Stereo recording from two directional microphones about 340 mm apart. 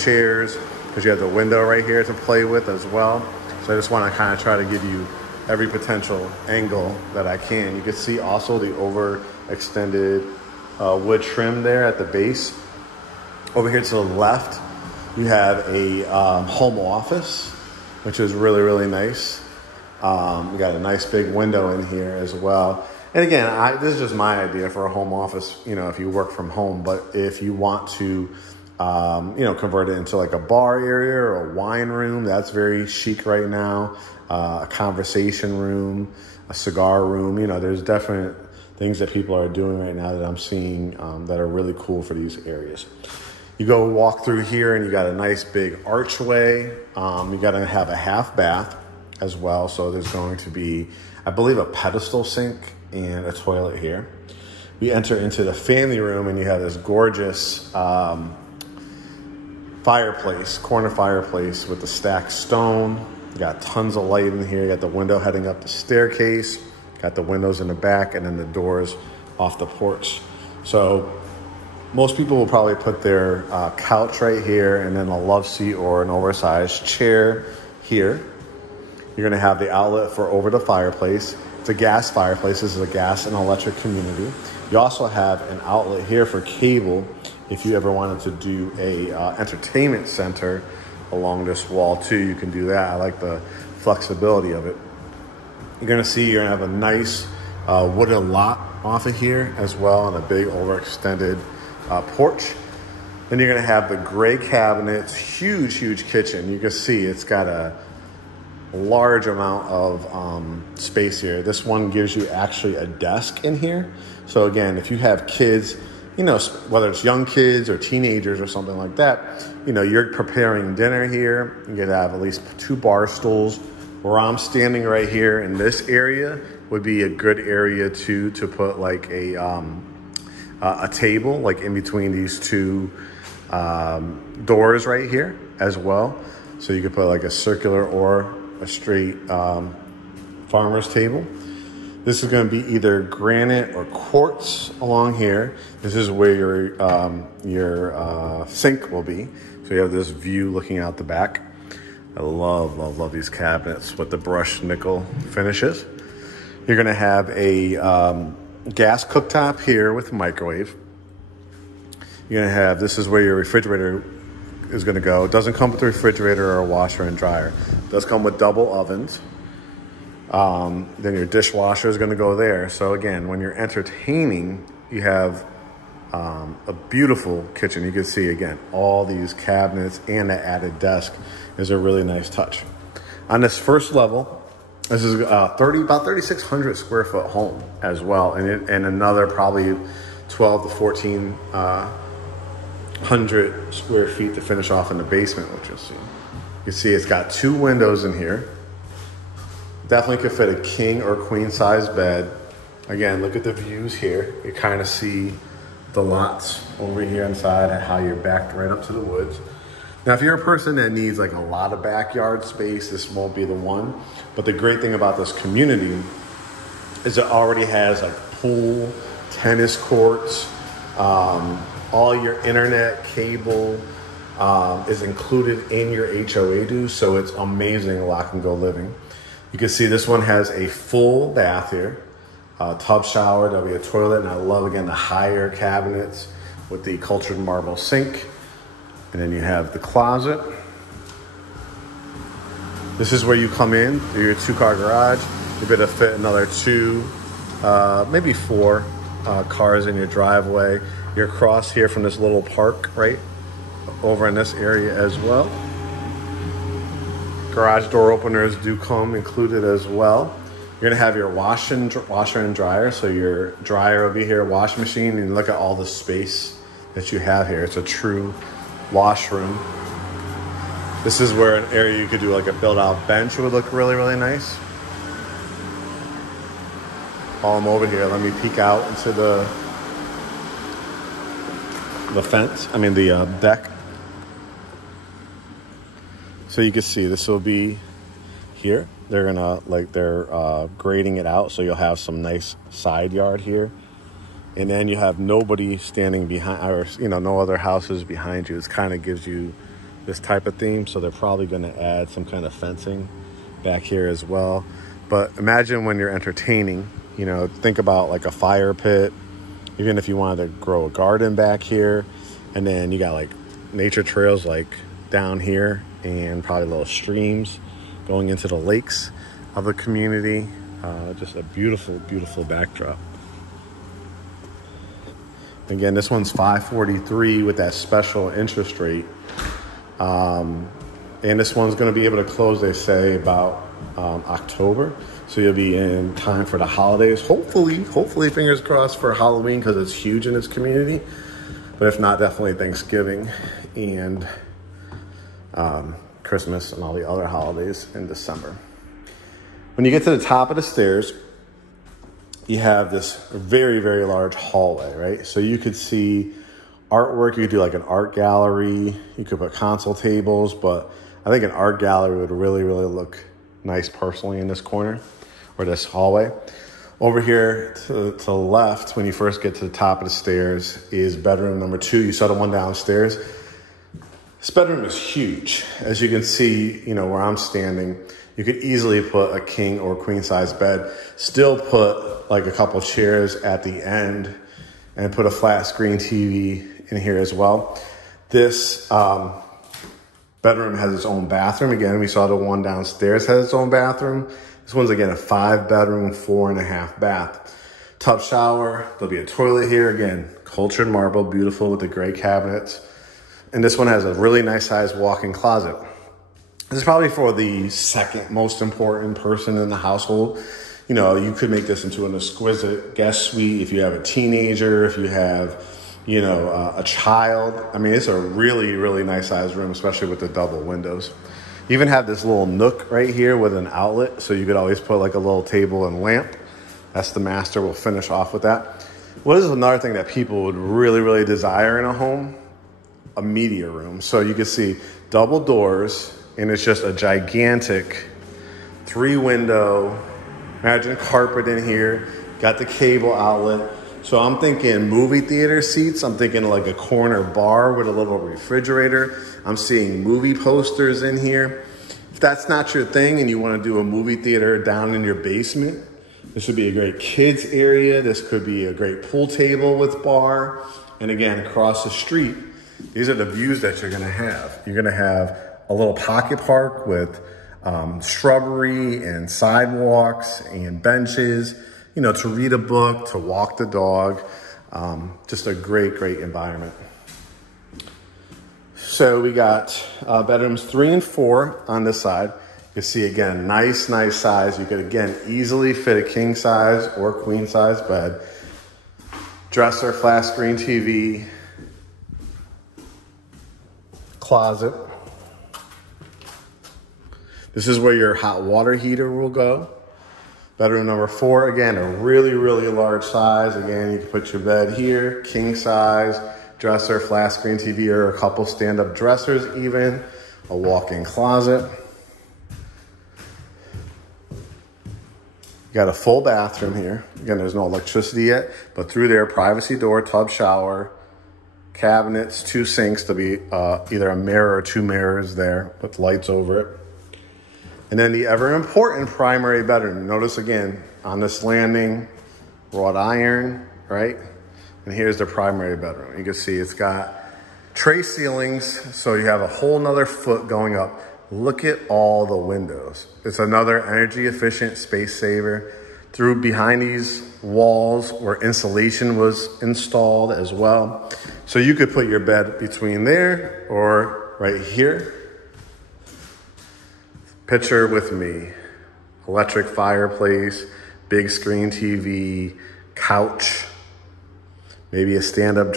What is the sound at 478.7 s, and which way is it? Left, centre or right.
Speech, centre.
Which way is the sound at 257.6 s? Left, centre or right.
Centre.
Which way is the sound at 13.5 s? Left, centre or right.
Centre.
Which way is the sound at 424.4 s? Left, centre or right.
Centre.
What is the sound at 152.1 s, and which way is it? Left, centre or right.
Speech, centre.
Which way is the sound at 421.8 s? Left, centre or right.
Centre.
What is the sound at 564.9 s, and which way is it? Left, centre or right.
A man's voice, centre.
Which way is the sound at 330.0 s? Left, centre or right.
Centre.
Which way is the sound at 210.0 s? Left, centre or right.
Centre.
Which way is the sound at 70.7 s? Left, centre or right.
Centre.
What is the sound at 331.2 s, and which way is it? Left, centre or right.
Speech, centre.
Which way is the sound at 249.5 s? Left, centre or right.
Centre.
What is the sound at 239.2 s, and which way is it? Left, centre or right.
Speech, centre.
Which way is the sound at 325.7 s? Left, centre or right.
Centre.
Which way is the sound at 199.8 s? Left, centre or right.
Centre.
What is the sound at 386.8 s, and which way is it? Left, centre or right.
Speech, centre.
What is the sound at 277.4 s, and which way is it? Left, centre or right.
Speech, centre.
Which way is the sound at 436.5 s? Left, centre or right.
Centre.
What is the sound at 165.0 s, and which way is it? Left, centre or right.
A man's voice, centre.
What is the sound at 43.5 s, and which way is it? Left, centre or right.
Speech, centre.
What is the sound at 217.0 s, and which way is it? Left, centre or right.
Speech, centre.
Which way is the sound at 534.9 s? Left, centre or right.
Centre.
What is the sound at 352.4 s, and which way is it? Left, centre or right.
Speech, centre.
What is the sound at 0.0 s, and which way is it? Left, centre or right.
Speech, centre.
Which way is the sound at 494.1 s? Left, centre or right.
Centre.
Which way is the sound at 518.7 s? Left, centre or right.
Centre.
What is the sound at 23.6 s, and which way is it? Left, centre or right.
Speech, centre.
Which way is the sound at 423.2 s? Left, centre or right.
Centre.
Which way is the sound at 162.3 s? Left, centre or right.
Centre.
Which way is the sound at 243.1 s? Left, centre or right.
Centre.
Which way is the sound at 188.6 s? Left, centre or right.
Centre.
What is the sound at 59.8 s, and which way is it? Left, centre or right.
Speech, centre.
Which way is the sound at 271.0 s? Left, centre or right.
Centre.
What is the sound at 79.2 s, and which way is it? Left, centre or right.
Speech, centre.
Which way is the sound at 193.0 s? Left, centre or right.
Centre.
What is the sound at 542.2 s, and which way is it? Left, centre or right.
A man's voice, centre.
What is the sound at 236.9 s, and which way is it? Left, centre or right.
Speech, centre.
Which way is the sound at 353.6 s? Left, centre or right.
Centre.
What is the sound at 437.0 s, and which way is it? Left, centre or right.
Speech, centre.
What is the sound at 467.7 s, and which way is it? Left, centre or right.
Speech, centre.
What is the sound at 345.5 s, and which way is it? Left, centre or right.
Speech, centre.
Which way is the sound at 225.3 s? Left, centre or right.
Centre.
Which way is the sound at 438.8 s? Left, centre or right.
Centre.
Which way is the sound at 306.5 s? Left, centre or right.
Centre.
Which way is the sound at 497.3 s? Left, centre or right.
Centre.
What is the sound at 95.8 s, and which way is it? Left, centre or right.
Speech, centre.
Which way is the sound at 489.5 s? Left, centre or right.
Centre.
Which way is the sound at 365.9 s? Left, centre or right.
Centre.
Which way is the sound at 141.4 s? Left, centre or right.
Centre.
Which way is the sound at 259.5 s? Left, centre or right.
Centre.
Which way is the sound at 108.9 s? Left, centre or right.
Centre.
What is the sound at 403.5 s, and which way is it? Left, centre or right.
A man's voice, centre.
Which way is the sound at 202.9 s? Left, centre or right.
Centre.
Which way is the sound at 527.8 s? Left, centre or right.
Centre.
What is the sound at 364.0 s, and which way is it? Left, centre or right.
Speech, centre.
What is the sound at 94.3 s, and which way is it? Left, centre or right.
Speech, centre.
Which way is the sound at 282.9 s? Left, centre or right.
Centre.